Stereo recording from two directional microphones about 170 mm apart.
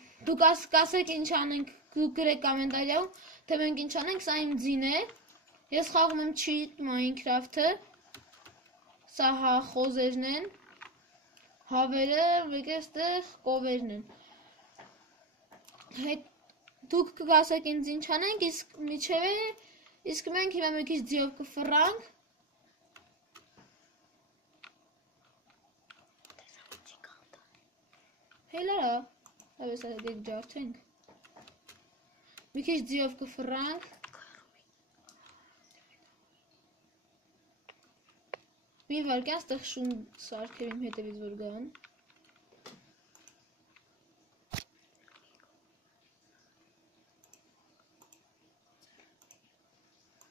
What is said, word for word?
Դուք կասեք ինչ անենք, դուք գրեք կոմենտարիայում, թե մենք ինչ անենք, սա իմ ձին է, ես խաղում եմ cheat Minecraft-ը, սա հա խոզերն են, հավերը, վեկեստեղ կովերն են, հետ դուք կասեք ինձ ինչ անենք, իսկ միջև է, իսկ մենք հիմա մի քիչ ձիով կֆռանք, հելարա, հավես այդեք ջարդենք, մի քիչ ձիով կֆռանք, մի վարկյան ստեղ շուն սարքեր իմ հետևից որ գան,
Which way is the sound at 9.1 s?
55° right (ahead or behind).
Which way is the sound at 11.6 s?
55° right (ahead or behind).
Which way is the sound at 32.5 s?
55° right (ahead or behind).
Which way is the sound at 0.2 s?
55° right (ahead or behind).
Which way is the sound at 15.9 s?
55° right (ahead or behind).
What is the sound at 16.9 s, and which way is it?
A woman's voice, 55° right (ahead or behind).